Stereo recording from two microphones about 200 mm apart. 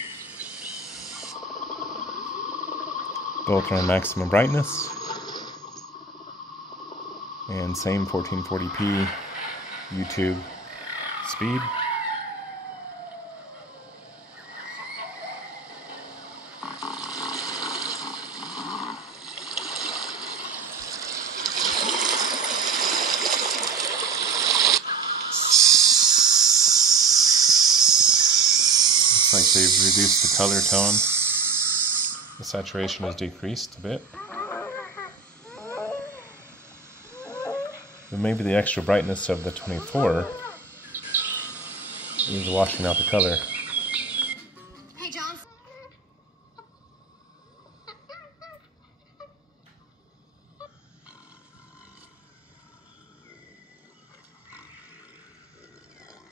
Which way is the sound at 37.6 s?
10° right (ahead or behind).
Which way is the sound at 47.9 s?
20° left (ahead or behind).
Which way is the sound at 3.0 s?
15° left (ahead or behind).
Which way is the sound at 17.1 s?
20° left (ahead or behind).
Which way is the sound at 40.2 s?
10° right (ahead or behind).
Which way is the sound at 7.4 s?
15° left (ahead or behind).